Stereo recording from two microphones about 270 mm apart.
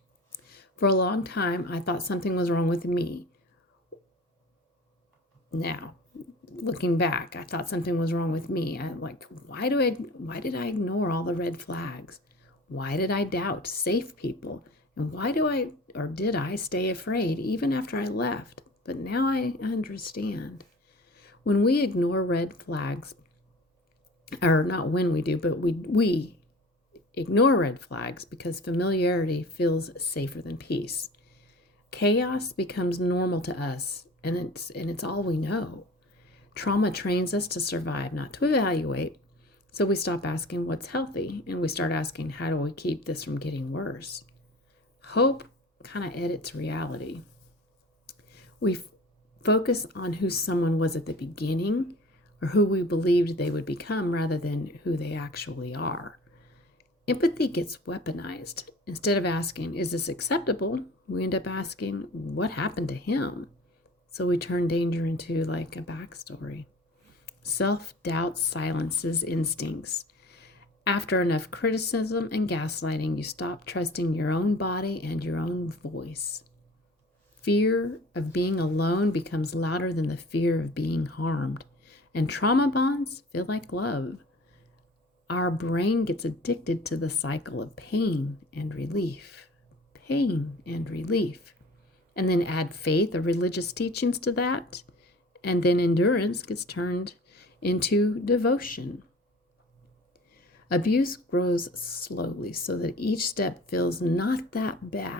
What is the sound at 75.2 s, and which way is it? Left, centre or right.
Speech, left.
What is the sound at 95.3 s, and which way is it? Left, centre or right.
Speech, left.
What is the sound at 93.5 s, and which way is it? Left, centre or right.
Speech, left.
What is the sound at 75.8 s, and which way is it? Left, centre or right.
Speech, left.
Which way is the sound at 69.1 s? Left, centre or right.
Left.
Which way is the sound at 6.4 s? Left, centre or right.
Left.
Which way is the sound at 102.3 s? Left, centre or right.
Left.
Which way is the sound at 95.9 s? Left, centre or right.
Left.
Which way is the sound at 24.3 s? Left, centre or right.
Left.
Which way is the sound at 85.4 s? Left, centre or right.
Left.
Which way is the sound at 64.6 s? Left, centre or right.
Left.